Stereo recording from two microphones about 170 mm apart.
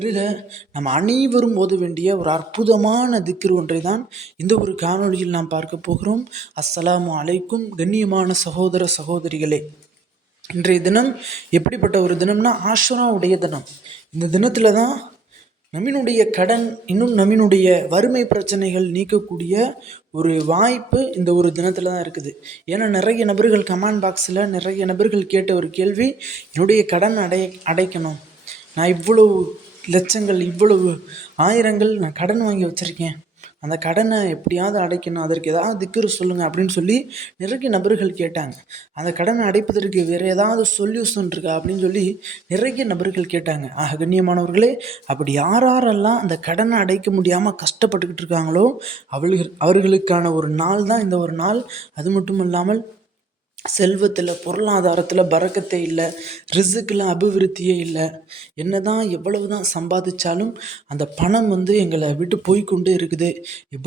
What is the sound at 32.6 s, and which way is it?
Speech, 35° right (ahead or behind).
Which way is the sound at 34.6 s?
40° right (ahead or behind).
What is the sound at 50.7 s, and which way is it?
Speech, 40° right (ahead or behind).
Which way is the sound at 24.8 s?
50° right (ahead or behind).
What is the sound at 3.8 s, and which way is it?
Speech, 40° right (ahead or behind).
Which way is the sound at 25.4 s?
40° right (ahead or behind).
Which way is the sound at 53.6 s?
45° right (ahead or behind).